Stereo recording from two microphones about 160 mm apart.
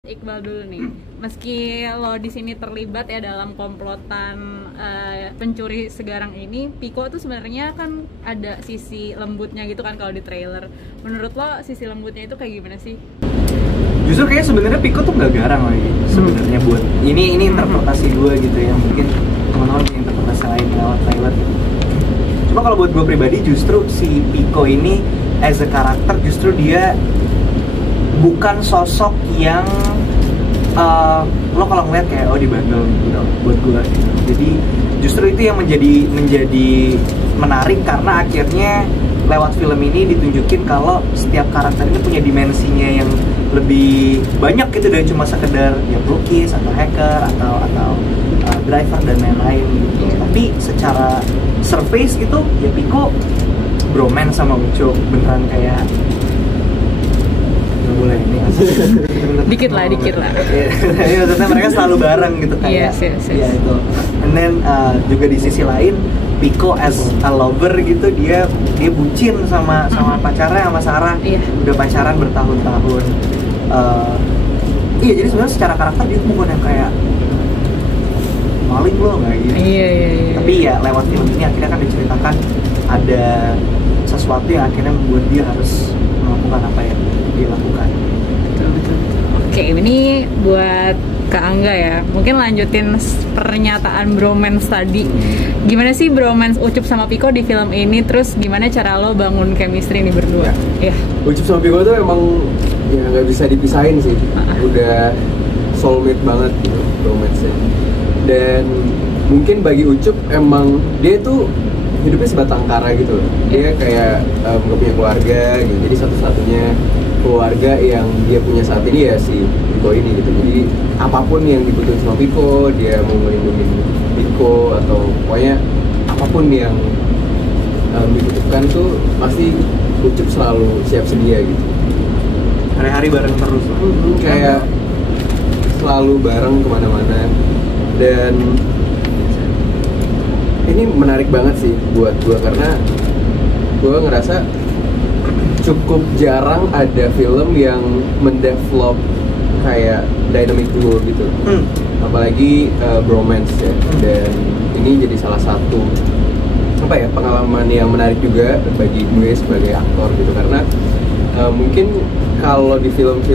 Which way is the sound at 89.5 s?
90° left.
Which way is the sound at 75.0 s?
10° left (ahead or behind).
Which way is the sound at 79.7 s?
90° left.